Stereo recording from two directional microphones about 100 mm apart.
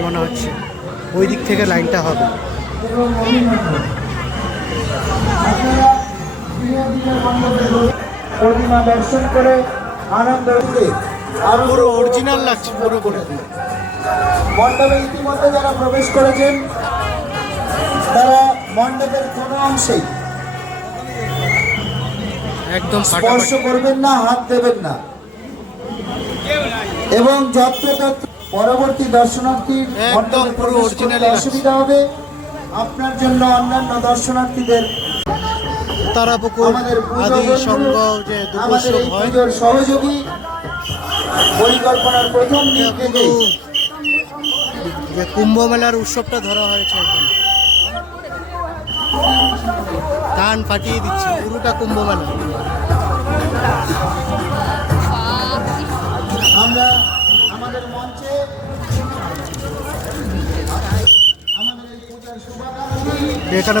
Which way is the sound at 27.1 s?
30° right (ahead or behind).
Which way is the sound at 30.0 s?
40° left (ahead or behind).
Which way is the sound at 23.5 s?
25° right (ahead or behind).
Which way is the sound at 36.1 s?
45° left (ahead or behind).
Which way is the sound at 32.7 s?
25° right (ahead or behind).